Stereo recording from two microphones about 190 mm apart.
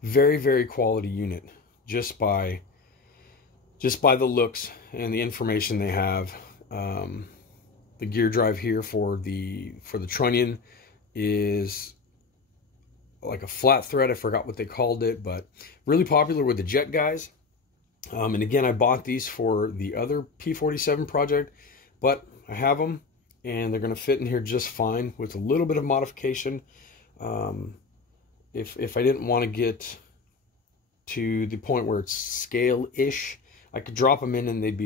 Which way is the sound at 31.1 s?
50° left (ahead or behind).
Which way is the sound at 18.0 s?
50° left (ahead or behind).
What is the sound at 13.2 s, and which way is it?
Speech, 55° left (ahead or behind).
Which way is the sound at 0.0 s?
50° left (ahead or behind).